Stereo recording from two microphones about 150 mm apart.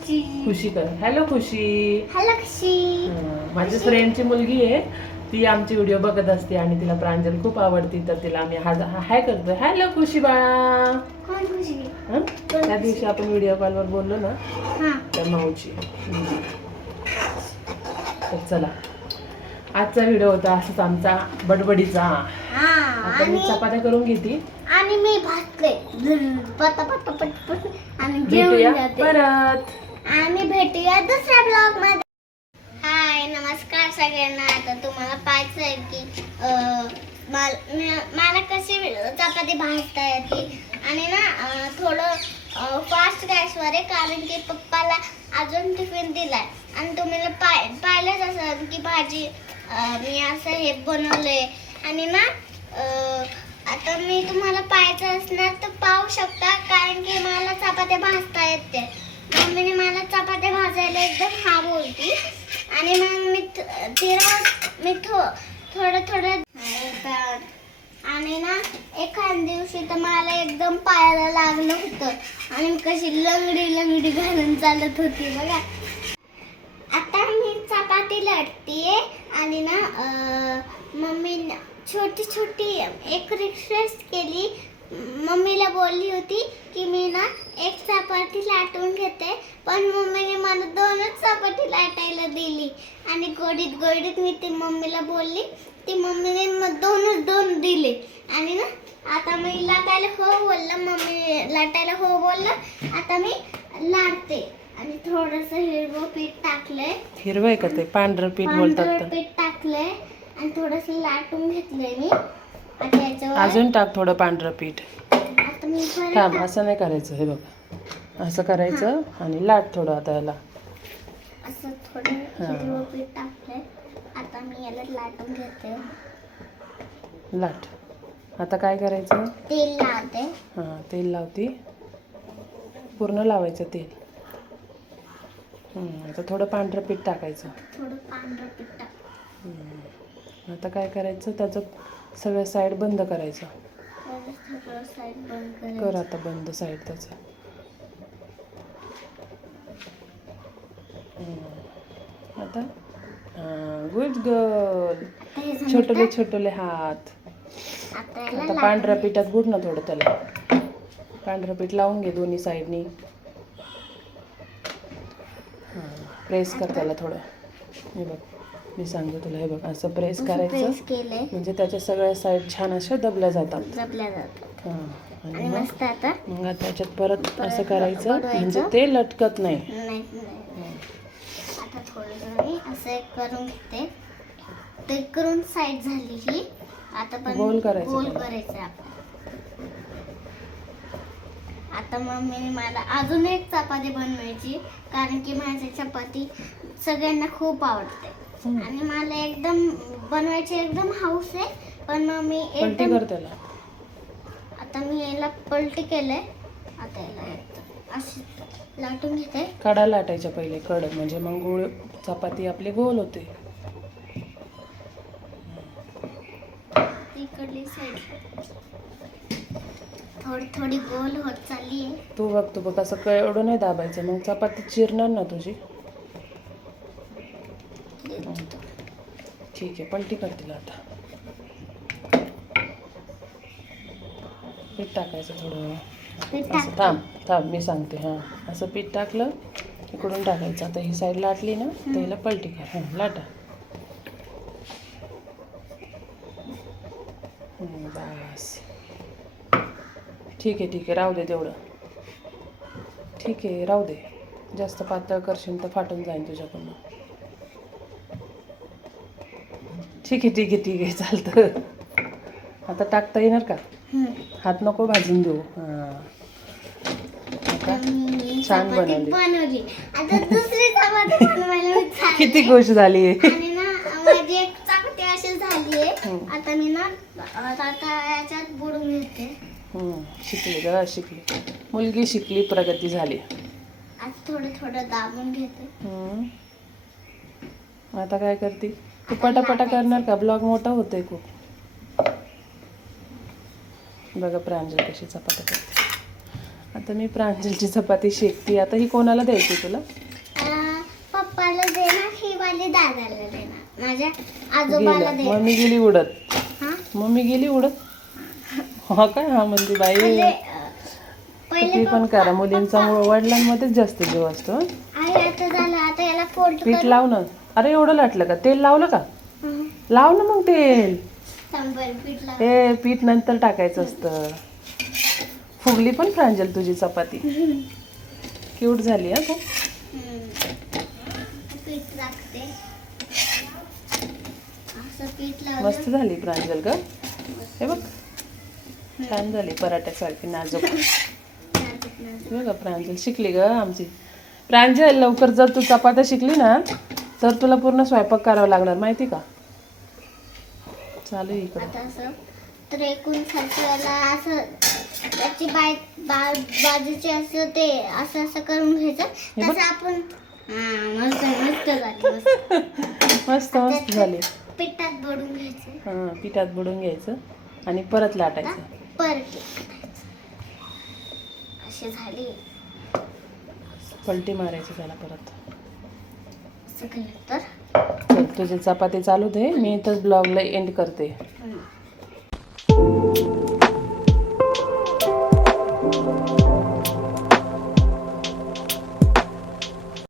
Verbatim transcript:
खुशी कर. हॅलो खुशी. हॅलो खुशी. माझी फ्रेंडची मुलगी आहे, ती आमची व्हिडिओ बघत असते आणि तिला प्रांजल खूप आवडती, तर तिला आम्ही हाय करतोय. हॅलो खुशी बाळा. कोण खुशी? त्या दिवशी आपण व्हिडिओ कॉलवर बोललो ना, त्या माऊची. तर चला, आजचा व्हिडिओ होता असाच आमचा बडबडीचा. आता मी चपात्या करून घेते आणि मी भाकरे पटा पटा पट आणि जेवून जाते परत. आणि भेटूया दुसऱ्या ब्लॉग मध्ये. हाय नमस्कार सगळ्यांना. आता तुम्हाला पाहायचं आहे की मला कशी चपाती भाजता येते आणि ना थोडं फास्ट गॅसवर आहे, कारण की पप्पाला अजून टिफिन दिलाय. आणि तुम्ही पाय पाहिलंच असं की भाजी मी असं हे बनवलंय. आणि ना आता मी तुम्हाला पाहायचं असणार तर पाहू शकता, कारण की मला चपात्या भाजता येते. मम्मीने मला चपात्या भाजायला एकदम हा बोलती आणि मग मी तिला मी थो थोडं थोडं आणि ना एखाद दिवशी तर मला एकदम पायाला लागलं होतं आणि कशी लंगडी लंगडी घालून चालत होती बघा. आता मी चपाती लाटते आणि ना मम्मी छोटी छोटी एक रिक्वेस्ट केली. मम्मीला बोलली होती की मी ना एक चपाती लाटून घेते, पण मम्मीने मला दोनच चपाती लाटायला दिली आणि गोडीत गोडीत मी ती मम्मीला बोलली, ती मम्मीने मग दोनच दोन दिले. आणि ना आता मी लाटायला हो बोललं, मम्मी लाटायला हो बोललं. आता मी लाटते आणि थोडंसं हिरवं पीठ टाकलंय. हिरवं आहे का ते? पांढरं पीठ बोलतात. पांढरं पीठ टाकलंय आणि थोडंसं लाटून घेतलंय मी. आता याच्यावर अजून टाक थोडं पांढरं पीठ. आता मी थांब, असं नाही करायचं. हे बघ असं करायचं आणि लाट थोडं. आता याला असं थोडं हिरवं पीठ टाकलंय. आता मी याला लाटून घेते. लाट. आता काय करायचं? तेल लावते. हां तेल लावती. पूर्ण लावायचं तेल. आता थोडं पांढरं पीठ टाकायचं. थोडं पांढरं पीठ टाक. आता काय करायचं? त्याचं सगळं साईड बंद करायचं. सगळं साईड बंद करायचं. कर आता बंद साईड त्याचं. आता गुड गर्ल. छोटले छोटले हात. आता पांढऱ्या पिठात बुड ना थोडं त्याला. पांढरं पीठ लावून घे दोन्ही साईडनी. प्रेस कर त्याला थोडं. हे बघ मी सांगते तुला. हे बघ असं प्रेस करायचं म्हणजे त्याच्या सगळ्या साईड छान अशा दबल्या जातात. दबल्या जातात. हां आणि मस्त. आता मग त्याच्यात परत असं करायचं म्हणजे ते लटकत नाही. आता थोडंसं मी असं करून घेते. ते करून साईड झाली ही. आता पण गोल करायचं. गोल करायचं आपण. आता मम्मीने मला अजून एक चपाती बनवायची, कारण की माझी चपाती सगळ्यांना खूप आवडते आणि मला एकदम बनवायची एकदम हौस आहे. पण मग मी एकदम आता मी याला पलटी केलंय. आता याला अशी लाटून घेते. कडा लाटायच्या पहिले कड, म्हणजे मग गोळ चपाती आपली गोल होते. इकडली साईड थोडी थोडी गोल होत चालली आहे. तू बघ तू बघ असं एवढं नाही दाबायचं, मग चपाती चिरणार ना तुझी. ठीक आहे, पलटी करतील आता. पीठ टाकायचं थोडं. असं थांब थांब मी सांगते. हां असं पीठ टाकलं इकडून टाकायचं. आता ही साईड लाटली ना तर हिला पलटी कर. हां लाटा. बस ठीक आहे ठीक आहे, राहू दे तेवढं. ठीक आहे राहू दे. जास्त पातळ करशील तर फाटून जाईल तुझ्याकडून. ठीक आहे ठीक आहे ठीक आहे चालतं. आता टाकता येणार का? हात नको भाजून देऊ. हां छान बनवली. आता दुसरी चपाती बनवायला किती खुश झाली आहे. आणि ना माझी एक चपाती अशी झाली आहे. आता मी ना आता याच्यात बुडून घेते. शिकली ग शिकली मुलगी, शिकली, प्रगती झाली. आज थोडं थोडं दाबून घेते. आता काय करते तू? पटापटा करणार का? ब्लॉग मोठा होतोय खूप. बघा प्रांजल कशी चपाती करते. आता मी प्रांजलची चपाती शेकते. आता ही कोणाला द्यायची तुला? पप्पाला देणार, ही वाली दादाला देणार, माझ्या आजोबाला देणार. मम्मी गेली उडत. मम्मी गेली उडत. हा काय? हा म्हणजे बाई तुम्ही पण करा. मुलींचा वडिलांमध्येच जास्त जीव असतो. पीठ लाव ना. अरे एवढं लाटलं का? तेल लावलं का? लाव ना मग तेल. हे पीठ नंतर टाकायचं असतं. फुगली पण प्रांजल तुझी चपाती. क्यूट झाली. हा मस्त झाली प्रांजल ग. हे बघ छान झाली, पराठ्यासारखी नाजूक. बघा प्रांजल शिकली ग आमची. प्रांजल लवकर जर तू चपात्या शिकली ना तर तुला पूर्ण स्वयंपाक करावा लागणार माहिती का? चालू इकडं तर एकूण सारख्याला असं त्याची बाय बाजूचे असं ते असं असं करून घ्यायचं. तसं आपण मस्त मस्त झाली. मस्त मस्त झाली. पिठात बुडून घ्यायचं. हां पिठात बुडून घ्यायचं आणि परत लाटायचं. परत अशी झाली. पलटी मारायची त्याला परत. तर तुझी चपाती चालू दे, मी इथंच ब्लॉगला एंड करते.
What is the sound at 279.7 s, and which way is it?
Speech, 10° left (ahead or behind).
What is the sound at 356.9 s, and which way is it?
A child's voice, 30° left (ahead or behind).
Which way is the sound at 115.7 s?
Centre (ahead or behind).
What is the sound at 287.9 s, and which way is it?
Speech, 5° left (ahead or behind).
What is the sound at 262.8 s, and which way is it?
A woman's voice, 5° left (ahead or behind).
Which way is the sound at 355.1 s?
90° right.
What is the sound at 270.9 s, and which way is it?
Speech, 15° left (ahead or behind).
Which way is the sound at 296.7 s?
Centre (ahead or behind).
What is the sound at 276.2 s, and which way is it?
Speech, 20° left (ahead or behind).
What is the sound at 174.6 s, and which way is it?
Speech, 30° right (ahead or behind).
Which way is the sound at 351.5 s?
20° right (ahead or behind).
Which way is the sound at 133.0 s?
Centre (ahead or behind).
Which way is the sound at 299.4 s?
15° right (ahead or behind).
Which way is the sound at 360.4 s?
85° left.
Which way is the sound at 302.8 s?
35° left (ahead or behind).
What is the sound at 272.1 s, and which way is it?
A woman's voice, centre (ahead or behind).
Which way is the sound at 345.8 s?
5° right (ahead or behind).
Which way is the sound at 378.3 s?
5° left (ahead or behind).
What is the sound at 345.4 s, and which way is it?
Speech, 15° right (ahead or behind).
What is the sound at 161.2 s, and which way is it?
A woman's voice, centre (ahead or behind).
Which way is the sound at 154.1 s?
5° left (ahead or behind).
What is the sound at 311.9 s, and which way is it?
Speech, 10° left (ahead or behind).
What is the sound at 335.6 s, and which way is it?
Speech, 5° right (ahead or behind).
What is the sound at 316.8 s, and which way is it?
Speech, 10° left (ahead or behind).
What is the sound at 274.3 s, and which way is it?
Child singing, 80° left.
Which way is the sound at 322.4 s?
5° left (ahead or behind).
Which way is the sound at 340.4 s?
15° right (ahead or behind).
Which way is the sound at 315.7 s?
30° left (ahead or behind).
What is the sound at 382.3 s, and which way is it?
Music, centre (ahead or behind).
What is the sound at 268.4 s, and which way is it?
A woman's voice, centre (ahead or behind).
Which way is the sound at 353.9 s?
45° left (ahead or behind).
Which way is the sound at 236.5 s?
10° left (ahead or behind).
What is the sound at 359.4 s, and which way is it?
Speech, centre (ahead or behind).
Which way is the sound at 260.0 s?
5° left (ahead or behind).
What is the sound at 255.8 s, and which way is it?
A woman's voice, 5° right (ahead or behind).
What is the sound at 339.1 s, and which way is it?
Speech, centre (ahead or behind).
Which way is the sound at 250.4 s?
5° left (ahead or behind).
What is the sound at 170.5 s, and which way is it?
A woman's voice, 25° left (ahead or behind).